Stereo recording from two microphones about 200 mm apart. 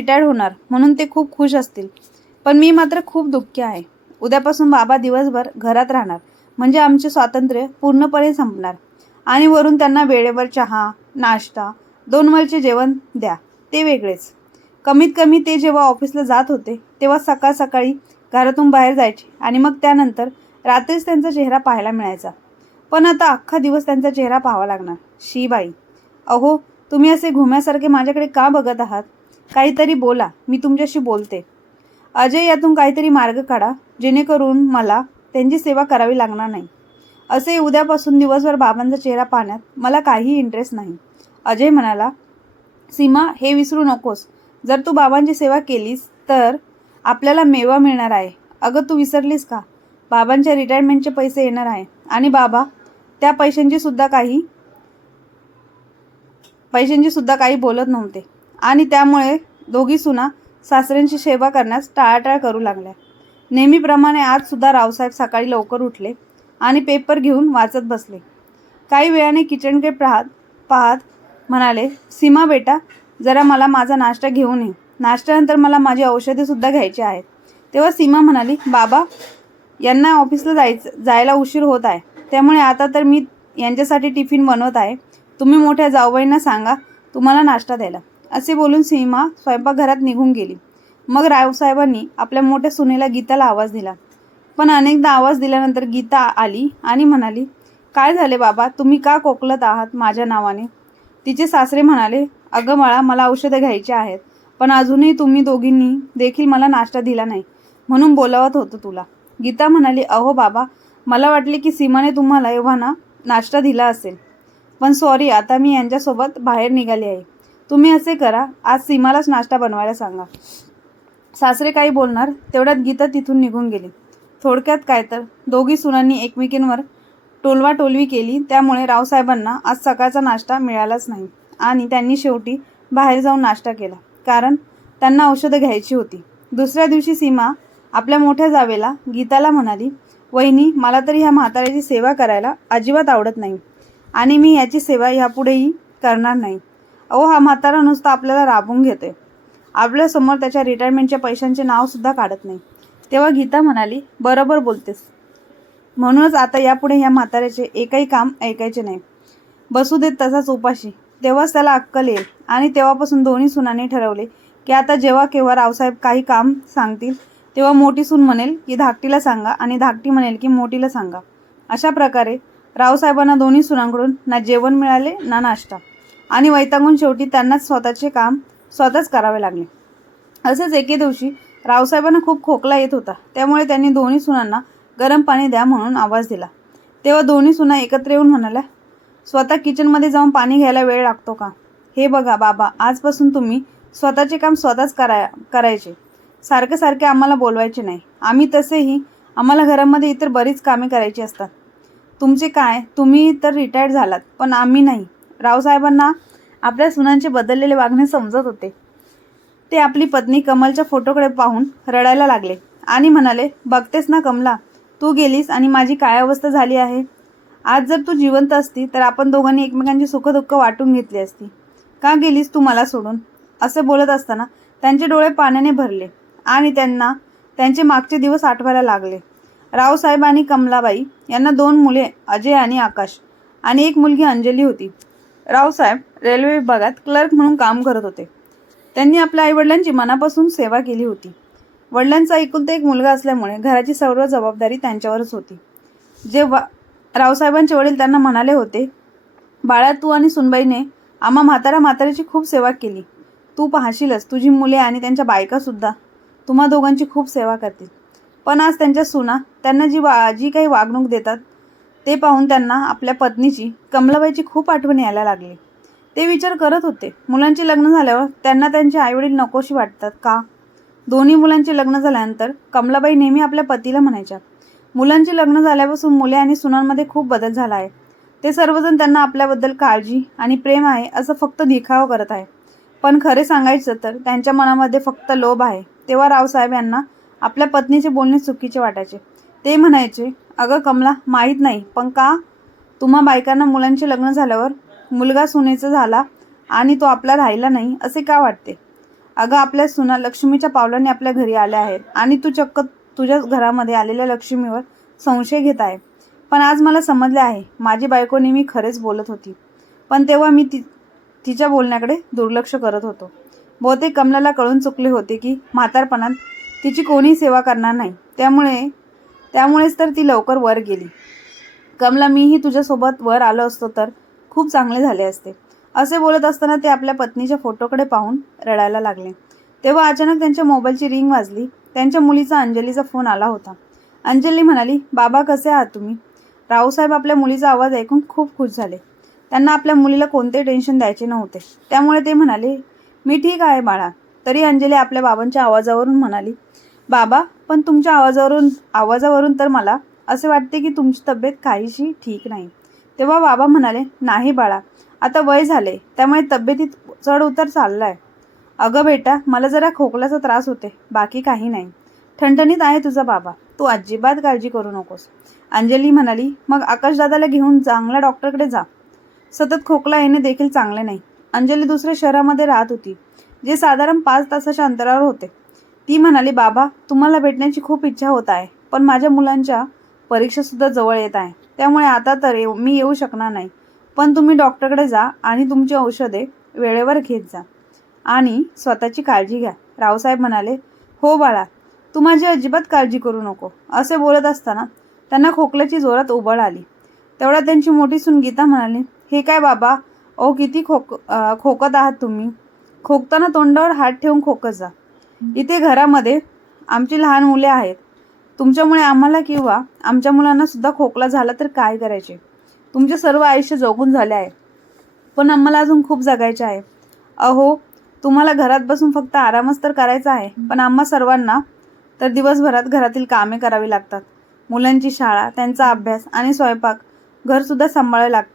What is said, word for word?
Retire होणार म्हणून ते खूप खुश असतील, पण मी मात्र खूप दुःखी आहे. उद्यापासून बाबा दिवसभर घरात राहणार म्हणजे आमचे स्वातंत्र्य पूर्णपणे संपणार. आणि वरून त्यांना वेळेवर चहा, नाश्ता, दोन वेळचे जेवण द्या, ते वेगळेच. कमीत कमी ते जेव्हा ऑफिसला जात होते तेव्हा सकाळ सकाळी घरातून बाहेर जायचे आणि मग त्यानंतर रात्रीच त्यांचा चेहरा पाहायला मिळायचा. पण आता अख्खा दिवस त्यांचा चेहरा पाहावा लागणार. शी बाई, अहो तुम्ही असे घुम्यासारखे माझ्याकडे का बघत आहात? काहीतरी बोला, मी तुमच्याशी बोलते. अजय, यातून काहीतरी मार्ग काढा जेणेकरून मला त्यांची सेवा करावी लागणार नाही. असे उद्यापासून दिवसभर बाबांचा चेहरा पाहण्यात मला काहीही इंटरेस्ट नाही. अजय म्हणाला, सीमा हे विसरू नकोस, जर तू बाबांची सेवा केलीस तर आपल्याला मेवा मिळणार आहे. अगं तू विसरलीस का? बाबांच्या रिटायरमेंटचे पैसे येणार आहे आणि बाबा त्या पैशांची सुद्धा काही पैशांची सुद्धा काही बोलत नव्हते आणि त्यामुळे दोघी सुना सासऱ्यांची सेवा करण्यास टाळाटाळ करू लागल्या. नेहमीप्रमाणे आज सुद्धा रावसाहेब सकाळी लवकर उठले आणि पेपर घेऊन वाचत बसले. काही वेळाने किचनकडे पाहत पाहत म्हणाले, सीमा बेटा, जरा मला माझा नाश्ता घेऊन ये. नाश्त्यानंतर मला माझी औषधेसुद्धा घ्यायची आहेत. तेव्हा सीमा म्हणाली, बाबा यांना ऑफिसला जायचं जायला उशीर होत आहे, त्यामुळे आता तर मी यांच्यासाठी टिफिन बनवत आहे. तुम्ही मोठ्या जाऊबाईंना सांगा तुम्हाला नाश्ता द्यायला. असे बोलून सीमा स्वयंपाकघरात निघून गेली. मग रावसाहेबांनी आपल्या मोठ्या सुनेला गीताला आवाज दिला, पण अनेकदा आवाज दिल्यानंतर गीता आली आणि म्हणाली, काय झाले बाबा, तुम्ही का कोकलत आहात माझ्या नावाने? तिचे सासरे म्हणाले, अगं बाळा, मला औषधं घ्यायची आहेत, पण अजूनही तुम्ही दोघींनी देखील मला नाश्ता दिला नाही म्हणून बोलावत होतं तुला. गीता म्हणाली, अहो बाबा, मला वाटले की सीमाने तुम्हाला एव्हाना नाश्ता दिला असेल, पण सॉरी, आता मी यांच्यासोबत बाहेर निघाली आहे. तुम्ही असे करा, आज सीमालाच नाश्ता बनवायला सांगा. सासरे काही बोलणार तेवढ्यात गीता तिथून निघून गेली. थोडक्यात काय तर दोघी सुनांनी एकमेकींवर टोलवाटोलवी केली, त्यामुळे रावसाहेबांना आज सकाळचा नाश्ता मिळालाच नाही आणि त्यांनी शेवटी बाहेर जाऊन नाश्ता केला, कारण त्यांना औषधं घ्यायची होती. दुसऱ्या दिवशी सीमा आपल्या मोठ्या जावेला गीताला म्हणाली, वहिनी, मला तरी ह्या म्हाताऱ्याची सेवा करायला अजिबात आवडत नाही आणि मी याची सेवा ह्यापुढेही करणार नाही. अहो, हा म्हातारा नुसता आपल्याला राबवून घेतोय, आपल्यासमोर त्याच्या रिटायरमेंटच्या पैशांचे नावसुद्धा काढत नाही. तेव्हा गीता म्हणाली, बरोबर बोलतेस, म्हणूनच आता यापुढे ह्या म्हाताऱ्याचे एकही काम ऐकायचे नाही. बसू देत तसाच उपाशी, तेव्हाच त्याला अक्कल येईल. आणि तेव्हापासून दोन्ही सुनांनी ठरवले की आता जेव्हा केव्हा रावसाहेब काही काम सांगतील तेव्हा मोठी सून म्हणेल की धाकटीला सांगा आणि धाकटी म्हणेल की मोठीला सांगा. अशा प्रकारे रावसाहेबांना दोन्ही सुनांकडून ना जेवण मिळाले ना नाश्ता, आणि वैतागून शेवटी त्यांनाच स्वतःचे काम स्वतःच करावे लागले. असेच एके दिवशी रावसाहेबांना खूप खोकला येत होता, त्यामुळे त्यांनी दोन्ही सुनांना गरम पाणी द्या म्हणून आवाज दिला. तेव्हा दोन्ही सुना एकत्र येऊन म्हणाल्या, स्वतः किचनमध्ये जाऊन पाणी घ्यायला वेळ लागतो का? हे बघा बाबा, आजपासून तुम्ही स्वतःचे काम स्वतःच कराय करायचे सारखे सारखे आम्हाला बोलवायचे नाही. आम्ही तसेही आम्हाला घरामध्ये इतर बरीच कामे करायची असतात. तुमचे काय, तुम्ही तर रिटायर्ड झालात, पण आम्ही नाही. रावसाहेबांना आपल्या सुनांचे बदललेले वागणे समजत होते. ते आपली पत्नी कमलच्या फोटोकडे पाहून रडायला लागले आणि म्हणाले, बघतेस ना कमला, तू गेलीस आणि माझी काय अवस्था झाली आहे. आज जर तू जिवंत असती तर आपण दोघांनी एकमेकांची सुखदुःख वाटून घेतली असती. का गेलीस तू मला सोडून? असे बोलत असताना त्यांचे डोळे पाण्याने भरले आणि त्यांना त्यांचे मागचे दिवस आठवायला लागले. रावसाहेब आणि कमलाबाई यांना दोन मुले अजय आणि आकाश आणि एक मुलगी अंजली होती. रावसाहेब रेल्वे विभागात क्लर्क म्हणून काम करत होते. त्यांनी आपल्या आईवडिलांची मनापासून सेवा केली होती. वडिलांचा एकुलता एक मुलगा असल्यामुळे घराची सर्व जबाबदारी त्यांच्यावरच होती. जेव्हा रावसाहेबांचे वडील त्यांना म्हणाले होते, बाळा तू आणि सुनबाईने आम्हा म्हातारा म्हातारीची खूप सेवा केली. तू पाहशीलच तुझी मुले आणि त्यांच्या बायकासुद्धा तुम्हा दोघांची खूप सेवा करतील. पण आज त्यांच्या सुना त्यांना जी वा जी काही वागणूक देतात ते पाहून त्यांना आपल्या पत्नीची कमलाबाईची खूप आठवण यायला लागली. ते विचार करत होते, मुलांचे लग्न झाल्यावर त्यांना त्यांचे आईवडील नकोशी वाटतात का? दोन्ही मुलांचे लग्न झाल्यानंतर कमलाबाई नेहमी आपल्या पतीला म्हणायच्या, मुलांचे लग्न झाल्यापासून मुले आणि सुनांमध्ये खूप बदल झाला आहे. ते सर्वजण त्यांना आपल्याबद्दल काळजी आणि प्रेम आहे असं फक्त दिखावा करत आहे. पण खरे सांगायचं तर त्यांच्या मनामध्ये फक्त लोभ आहे. तेव्हा रावसाहेब यांना आपल्या पत्नीचे बोलणे चुकीचे वाटायचे. ते म्हणायचे, अगं कमला, माहीत नाही पण का तुम्हा बायकांना मुलांचे लग्न झाल्यावर मुलगा सुनेचा झाला आणि तो आपला राहिला नाही असे का वाटते? अगं आपल्या सुना लक्ष्मीच्या पावलांनी आपल्या घरी आल्या आहेत आणि तू चक्क तुझ्या घरामध्ये आलेल्या लक्ष्मीवर संशय घेत आहे. पण आज मला समजले आहे, माझी बायको नेहमी खरेच बोलत होती. पण तेव्हा मी ति तिच्या बोलण्याकडे दुर्लक्ष करत होतो. बहुतेक कमलाला कळून चुकले होते की म्हातारपणात तिची कोणी सेवा करणार नाही. त्यामुळे त्यामुळेच तर ती लवकर वर गेली. कमला, मीही तुझ्यासोबत वर आलो असतो तर खूप चांगले झाले असते. असे बोलत असताना ते आपल्या पत्नीच्या फोटोकडे पाहून रडायला लागले. तेव्हा अचानक त्यांच्या मोबाईलची रिंग वाजली. त्यांच्या मुलीचा अंजलीचा फोन आला होता. अंजली म्हणाली, बाबा कसे आहात तुम्ही? रावसाहेब आपल्या मुलीचा आवाज ऐकून खूप खुश झाले. त्यांना आपल्या मुलीला कोणतेही टेन्शन द्यायचे नव्हते. त्यामुळे ते म्हणाले, मी ठीक आहे बाळा. तरी अंजली आपल्या बाबांच्या आवाजावरून म्हणाली, बाबा पण तुमच्या आवाजावरून आवाजावरून तर मला असे वाटते की तुमची तब्येत काहीशी ठीक नाही. तेव्हा बाबा म्हणाले, नाही बाळा, आता वय झाले त्यामुळे तब्येतीत चढ उतार चालला आहे. अगं बेटा, मला जरा खोकल्याचा त्रास होते, बाकी काही नाही. ठणठणीत आहे तुझा बाबा, तू अजिबात काळजी करू नकोस. अंजली म्हणाली, मग आकाशदादाला घेऊन चांगल्या डॉक्टरकडे जा. सतत खोकला येणे देखील चांगले नाही. अंजली दुसऱ्या शहरामध्ये राहत होती, जे साधारण पाच तासाच्या अंतरावर होते. ती म्हणाली, बाबा तुम्हाला भेटण्याची खूप इच्छा होत आहे, पण माझ्या मुलांच्या परीक्षासुद्धा जवळ येत आहे, त्यामुळे आता तर येऊ मी येऊ शकणार नाही. पण तुम्ही डॉक्टरकडे जा आणि तुमची औषधे वेळेवर घेत जा आणि स्वतःची काळजी घ्या. रावसाहेब म्हणाले, हो बाळा, तू माझी अजिबात काळजी करू नको. असे बोलत असताना त्यांना खोकल्याची जोरात उबळ आली. तेवढ्यात त्यांची मोठी सून गीता म्हणाली, हे काय बाबा, ओ किती खोक खोकत आहात तुम्ही. खोकताना तोंडावर हात ठेवून खोकत जा. इथे घरामध्ये आमची लहान मुले आहेत. तुमच्यामुळे आम्हाला किंवा आमच्या मुलांना सुद्धा खोकला झाला तर काय करायचे? तुमचे सर्व आयुष्य जगून झाले आहे, पण आम्हाला अजून खूप जगायचे आहे. अहो, तुम्हाला घरात बसून फक्त आरामच तर करायचा आहे, पण आम्हा सर्वांना तर दिवसभरात घरातील कामे करावी लागतात. मुलांची शाळा, त्यांचा अभ्यास आणि स्वयंपाक, घरसुद्धा सांभाळावे लागते.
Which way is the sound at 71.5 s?
10° left (ahead or behind).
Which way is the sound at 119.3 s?
15° left (ahead or behind).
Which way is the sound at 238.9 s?
10° left (ahead or behind).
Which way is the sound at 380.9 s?
15° left (ahead or behind).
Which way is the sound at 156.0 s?
10° left (ahead or behind).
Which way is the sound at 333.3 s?
15° left (ahead or behind).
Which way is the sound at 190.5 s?
15° left (ahead or behind).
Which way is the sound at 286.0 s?
15° left (ahead or behind).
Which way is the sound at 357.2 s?
15° left (ahead or behind).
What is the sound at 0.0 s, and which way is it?
Speech, centre (ahead or behind).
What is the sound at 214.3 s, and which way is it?
A woman's voice, 15° left (ahead or behind).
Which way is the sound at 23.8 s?
10° left (ahead or behind).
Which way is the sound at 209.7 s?
10° left (ahead or behind).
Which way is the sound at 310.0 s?
15° left (ahead or behind).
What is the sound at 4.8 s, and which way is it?
A woman's voice, 15° left (ahead or behind).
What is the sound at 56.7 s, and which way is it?
A woman's voice, 15° left (ahead or behind).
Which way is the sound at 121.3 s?
15° left (ahead or behind).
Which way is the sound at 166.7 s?
10° left (ahead or behind).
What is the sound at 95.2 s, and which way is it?
Speech, 15° left (ahead or behind).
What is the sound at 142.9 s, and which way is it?
Speech, 10° left (ahead or behind).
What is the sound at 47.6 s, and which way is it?
A woman's voice, 15° left (ahead or behind).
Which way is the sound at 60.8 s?
15° left (ahead or behind).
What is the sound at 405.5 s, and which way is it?
A woman's voice, 15° left (ahead or behind).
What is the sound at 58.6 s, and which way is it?
A woman's voice, centre (ahead or behind).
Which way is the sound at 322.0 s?
15° left (ahead or behind).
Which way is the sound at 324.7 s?
15° left (ahead or behind).